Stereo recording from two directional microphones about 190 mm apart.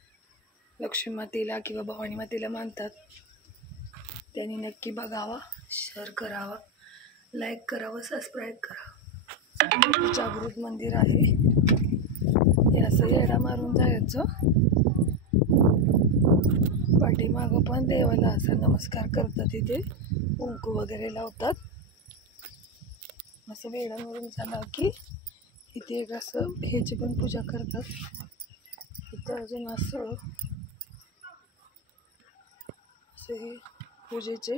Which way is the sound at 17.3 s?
15° left (ahead or behind).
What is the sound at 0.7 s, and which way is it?
Speech, 5° left (ahead or behind).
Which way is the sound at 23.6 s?
15° left (ahead or behind).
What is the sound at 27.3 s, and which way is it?
Speech, 15° left (ahead or behind).